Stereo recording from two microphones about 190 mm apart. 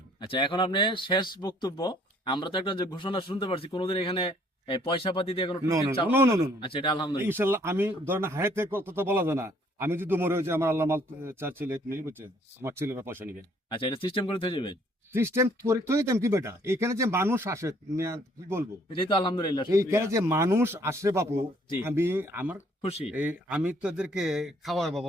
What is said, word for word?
আচ্ছা, এখন আপনি শেষ বক্তব্য। আমরা তো একটা যে ঘোষণা শুনতে পারছি, কোনোদিন এখানে পয়সা পাতি দিয়ে কোনো আচ্ছা এটা আলহামদুলিল্লাহ ইনশাআল্লাহ আমি ধরেন হায়াতে কত বলা যায় না, আমি যদি মরে হয়েছে আমার আল্লাহ মাল চার ছেলে নেই বুঝছে, আমার ছেলেরা পয়সা নিবে। আচ্ছা, এটা সিস্টেম করে হয়ে যাবে, সিস্টেম করে তো কি বেটা। এখানে যে মানুষ আসে কি বলবো, এটাই তো আলহামদুলিল্লাহ। এইখানে যে মানুষ আসে বাবু, আমি আমার খুশি, আমি তোদেরকে খাওয়াই বাবা।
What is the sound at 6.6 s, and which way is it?
Speech, 25° left (ahead or behind).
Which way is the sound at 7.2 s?
10° right (ahead or behind).